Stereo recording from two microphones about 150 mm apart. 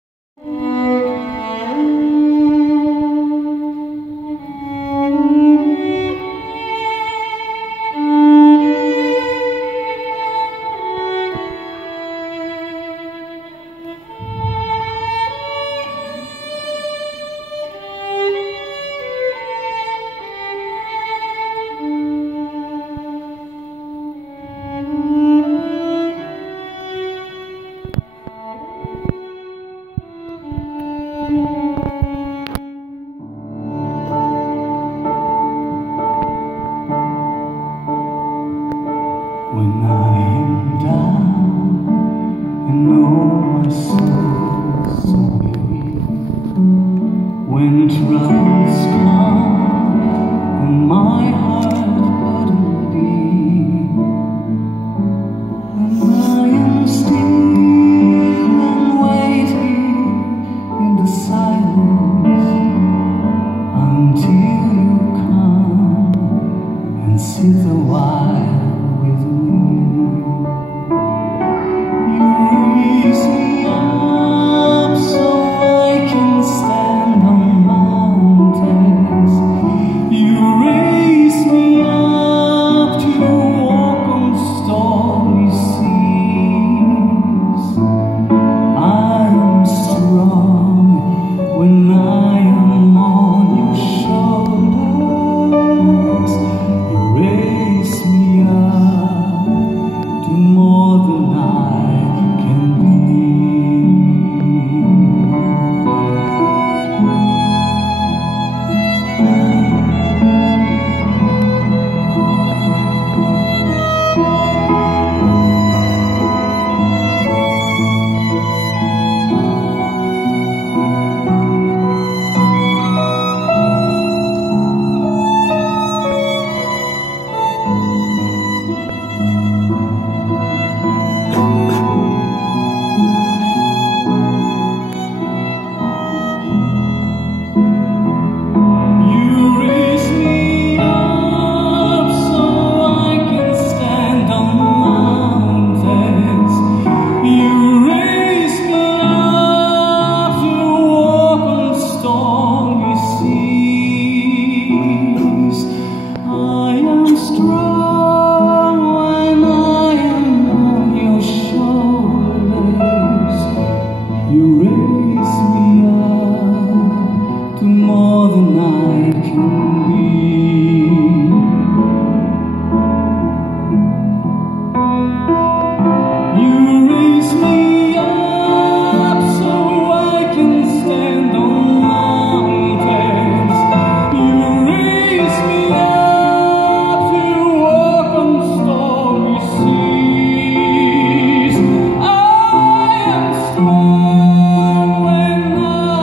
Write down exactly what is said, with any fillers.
When I am down and know my soul's so weary, when troubles come and my heart wouldn't beat, and I am still and waiting in the silence until you come and sit a while with me. You raise me up so I can stand on mountains. You raise me up to walk on stormy seas. I am strong when I am on your shoulders. You raise me up to more than I can be. More than I can be. You raise me up so I can stand on mountains. You raise me up to walk on stormy seas. I am strong.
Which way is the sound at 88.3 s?
45° left (ahead or behind).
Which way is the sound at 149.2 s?
45° left (ahead or behind).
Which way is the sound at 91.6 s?
45° left (ahead or behind).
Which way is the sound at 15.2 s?
35° left (ahead or behind).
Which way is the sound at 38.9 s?
45° left (ahead or behind).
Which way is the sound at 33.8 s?
50° left (ahead or behind).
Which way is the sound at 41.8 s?
20° left (ahead or behind).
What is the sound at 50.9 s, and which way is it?
Music, 40° left (ahead or behind).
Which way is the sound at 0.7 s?
35° left (ahead or behind).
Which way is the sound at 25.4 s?
30° left (ahead or behind).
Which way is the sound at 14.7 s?
60° left (ahead or behind).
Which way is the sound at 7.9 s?
15° left (ahead or behind).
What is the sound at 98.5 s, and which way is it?
Music, 45° left (ahead or behind).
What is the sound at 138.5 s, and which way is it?
Music, 40° left (ahead or behind).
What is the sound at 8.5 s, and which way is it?
Music, 40° left (ahead or behind).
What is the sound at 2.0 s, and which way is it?
Music, 10° left (ahead or behind).